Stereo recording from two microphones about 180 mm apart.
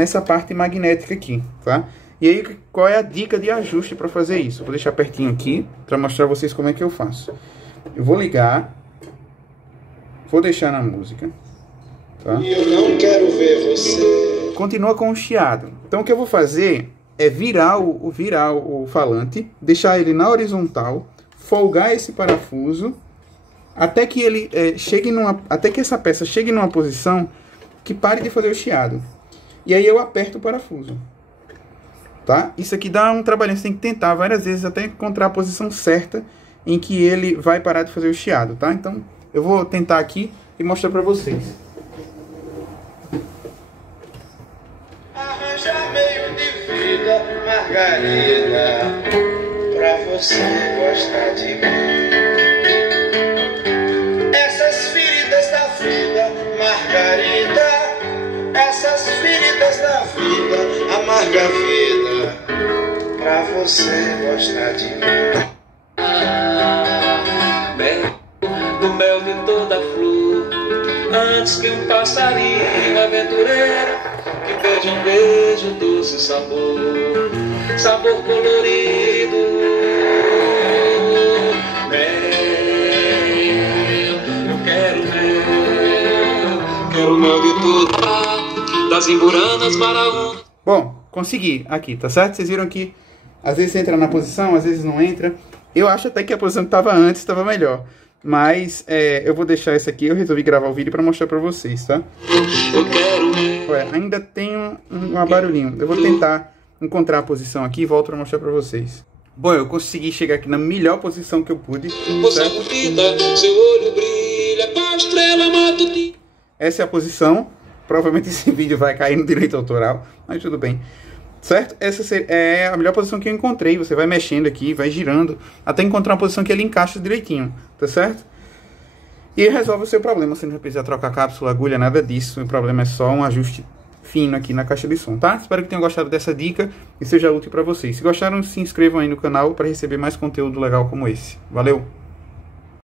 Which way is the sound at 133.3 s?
15° right (ahead or behind).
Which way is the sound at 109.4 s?
5° right (ahead or behind).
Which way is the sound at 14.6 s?
20° right (ahead or behind).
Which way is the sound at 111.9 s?
Centre (ahead or behind).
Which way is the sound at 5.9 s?
5° right (ahead or behind).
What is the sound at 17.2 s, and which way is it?
A man's voice, 20° left (ahead or behind).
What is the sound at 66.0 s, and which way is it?
Music, 15° left (ahead or behind).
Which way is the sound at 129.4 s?
5° right (ahead or behind).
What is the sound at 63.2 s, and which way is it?
Speech, 15° left (ahead or behind).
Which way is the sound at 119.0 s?
Centre (ahead or behind).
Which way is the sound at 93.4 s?
30° left (ahead or behind).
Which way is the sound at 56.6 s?
15° left (ahead or behind).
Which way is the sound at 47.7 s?
15° left (ahead or behind).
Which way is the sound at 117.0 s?
15° left (ahead or behind).